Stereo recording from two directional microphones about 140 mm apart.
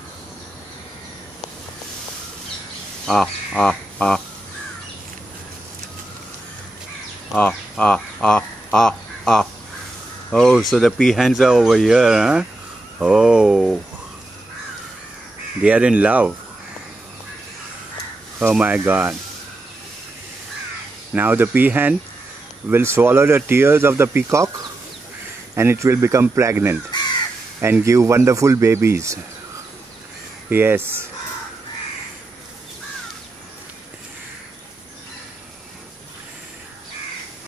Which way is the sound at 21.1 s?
15° right (ahead or behind).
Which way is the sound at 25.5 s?
20° right (ahead or behind).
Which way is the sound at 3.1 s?
5° left (ahead or behind).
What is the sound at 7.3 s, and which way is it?
Speech, 10° left (ahead or behind).